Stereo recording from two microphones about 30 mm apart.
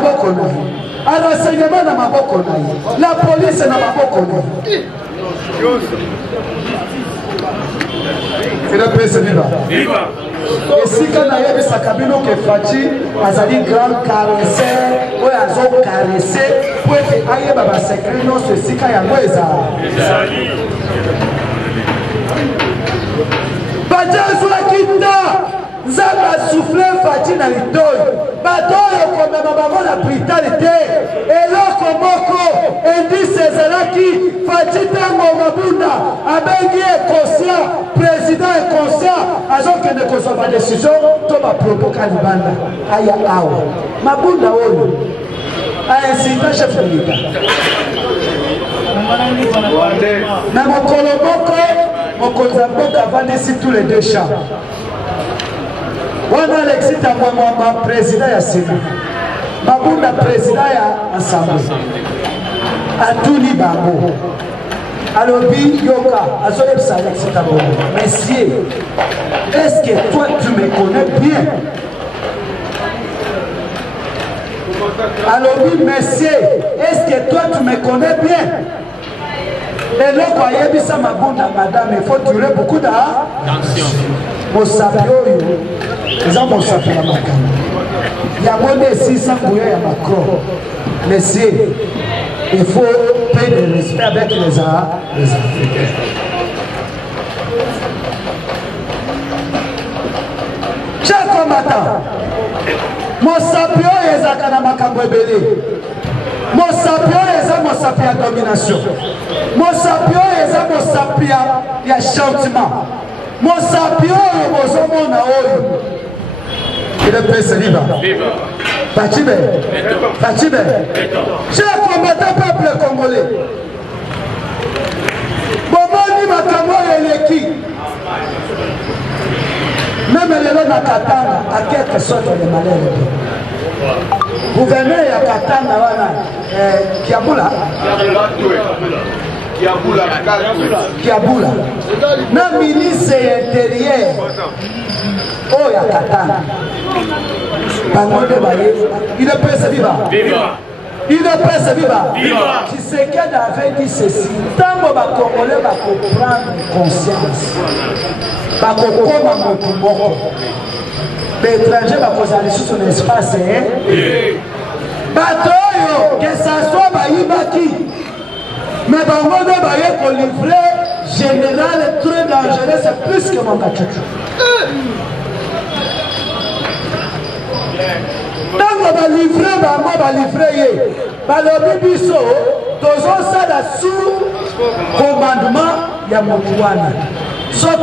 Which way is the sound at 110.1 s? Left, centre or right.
Left.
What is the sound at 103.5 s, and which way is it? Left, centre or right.
A man's voice, centre.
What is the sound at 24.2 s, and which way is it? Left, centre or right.
A man's voice, centre.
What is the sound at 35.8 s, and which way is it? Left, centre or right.
A man's voice, centre.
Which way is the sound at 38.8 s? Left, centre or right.
Left.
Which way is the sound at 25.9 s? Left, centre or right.
Centre.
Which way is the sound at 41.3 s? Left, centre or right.
Centre.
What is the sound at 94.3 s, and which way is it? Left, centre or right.
A man's voice, left.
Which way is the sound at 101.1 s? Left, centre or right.
Centre.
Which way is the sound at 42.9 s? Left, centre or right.
Left.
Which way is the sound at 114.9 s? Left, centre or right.
Left.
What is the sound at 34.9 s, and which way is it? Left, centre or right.
A man's voice, left.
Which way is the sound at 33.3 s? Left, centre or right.
Centre.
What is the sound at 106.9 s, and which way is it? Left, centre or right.
A man's voice, centre.